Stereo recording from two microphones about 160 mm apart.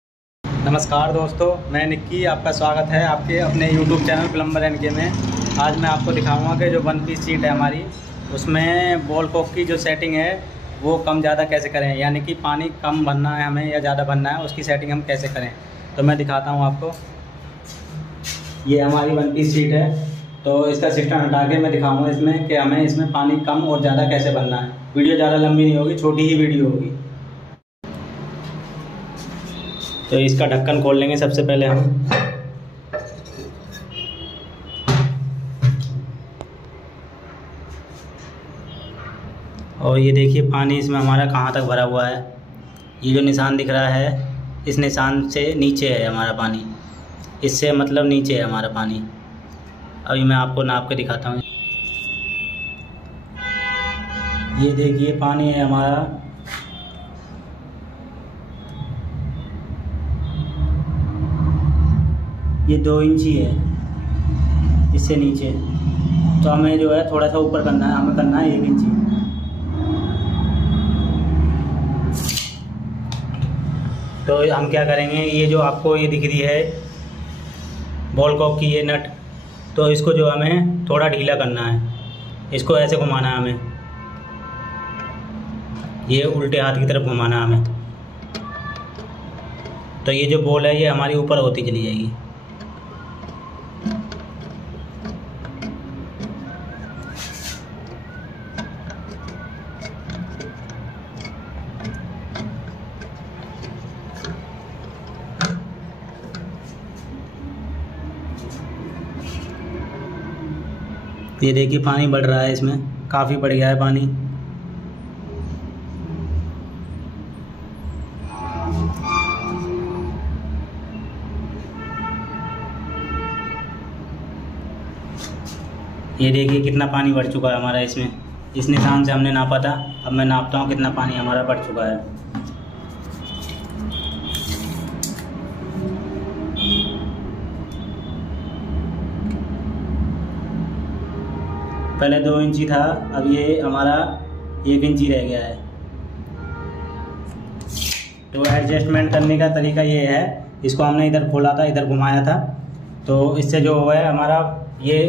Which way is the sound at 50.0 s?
Centre (ahead or behind).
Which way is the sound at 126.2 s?
Centre (ahead or behind).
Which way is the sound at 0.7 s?
5° right (ahead or behind).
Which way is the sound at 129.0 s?
Centre (ahead or behind).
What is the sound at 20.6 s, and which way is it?
A man's voice, 15° left (ahead or behind).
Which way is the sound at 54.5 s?
30° right (ahead or behind).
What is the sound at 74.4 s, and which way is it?
A man's voice, 5° right (ahead or behind).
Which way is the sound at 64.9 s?
10° right (ahead or behind).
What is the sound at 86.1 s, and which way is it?
A man's voice, centre (ahead or behind).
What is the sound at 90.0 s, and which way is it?
A man's voice, 5° right (ahead or behind).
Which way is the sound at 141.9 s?
5° left (ahead or behind).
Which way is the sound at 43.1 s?
Centre (ahead or behind).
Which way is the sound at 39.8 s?
5° right (ahead or behind).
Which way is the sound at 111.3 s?
25° right (ahead or behind).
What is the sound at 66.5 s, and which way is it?
A man's voice, 5° right (ahead or behind).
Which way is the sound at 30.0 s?
5° right (ahead or behind).